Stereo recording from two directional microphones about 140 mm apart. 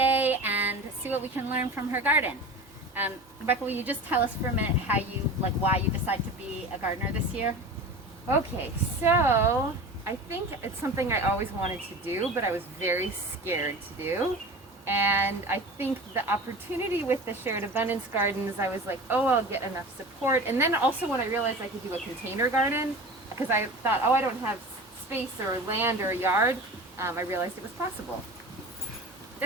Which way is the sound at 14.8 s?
15° right (ahead or behind).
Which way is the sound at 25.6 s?
15° right (ahead or behind).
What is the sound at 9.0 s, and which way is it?
A woman's voice, 15° right (ahead or behind).